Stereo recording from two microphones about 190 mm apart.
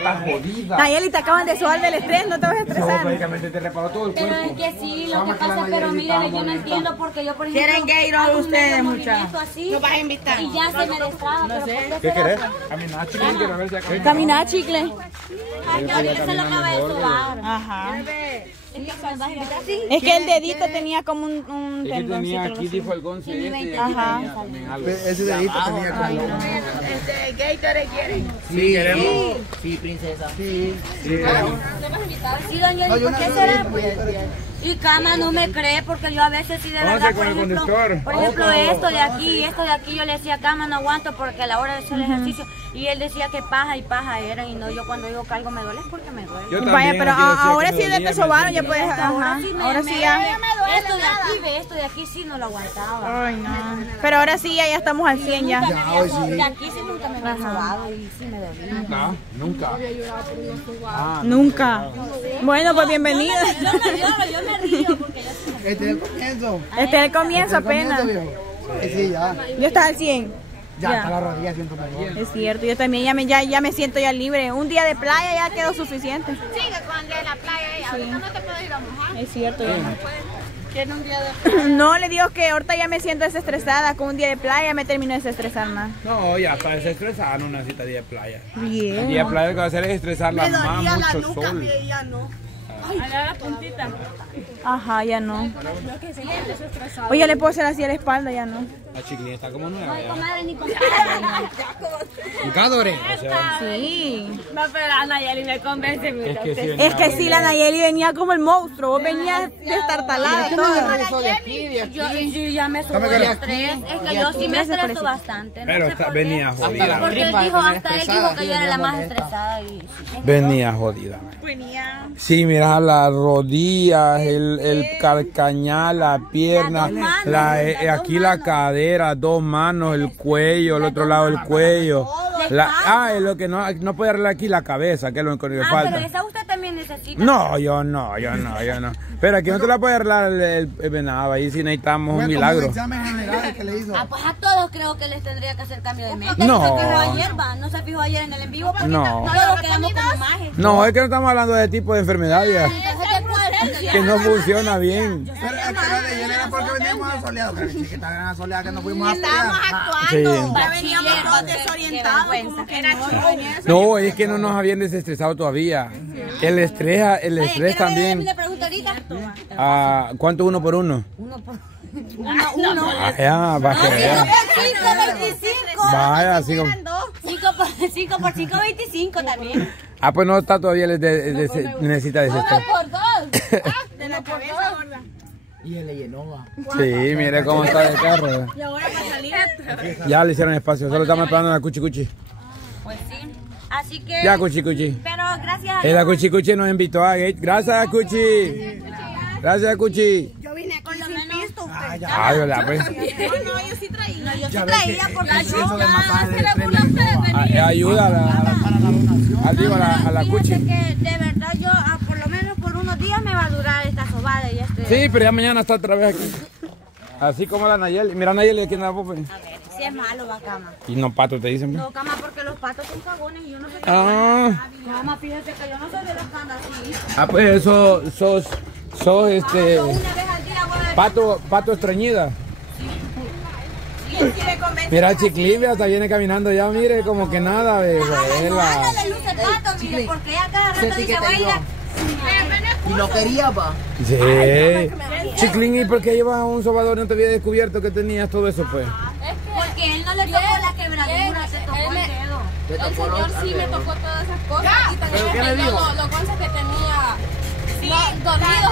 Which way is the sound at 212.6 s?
15° left (ahead or behind).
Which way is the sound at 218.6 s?
10° right (ahead or behind).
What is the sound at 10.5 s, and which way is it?
A woman's voice, 30° right (ahead or behind).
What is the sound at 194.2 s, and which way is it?
A man's voice, 20° right (ahead or behind).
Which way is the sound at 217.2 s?
50° left (ahead or behind).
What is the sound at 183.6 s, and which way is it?
A man's voice, 5° left (ahead or behind).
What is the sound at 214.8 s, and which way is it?
Speech, 50° left (ahead or behind).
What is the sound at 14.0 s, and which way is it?
A woman's voice, 10° right (ahead or behind).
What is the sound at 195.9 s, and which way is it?
A man's voice, 30° right (ahead or behind).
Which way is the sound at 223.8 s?
35° right (ahead or behind).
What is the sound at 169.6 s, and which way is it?
Speech, 20° right (ahead or behind).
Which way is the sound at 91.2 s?
75° right (ahead or behind).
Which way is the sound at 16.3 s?
30° right (ahead or behind).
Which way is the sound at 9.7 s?
45° right (ahead or behind).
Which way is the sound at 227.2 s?
70° right (ahead or behind).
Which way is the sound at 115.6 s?
60° left (ahead or behind).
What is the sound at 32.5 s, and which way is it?
Speech, 15° left (ahead or behind).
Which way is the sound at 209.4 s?
20° right (ahead or behind).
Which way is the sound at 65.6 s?
50° right (ahead or behind).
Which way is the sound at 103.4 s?
10° right (ahead or behind).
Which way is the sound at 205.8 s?
60° left (ahead or behind).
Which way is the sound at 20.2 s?
5° right (ahead or behind).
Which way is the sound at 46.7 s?
5° right (ahead or behind).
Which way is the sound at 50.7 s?
30° right (ahead or behind).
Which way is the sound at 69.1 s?
25° right (ahead or behind).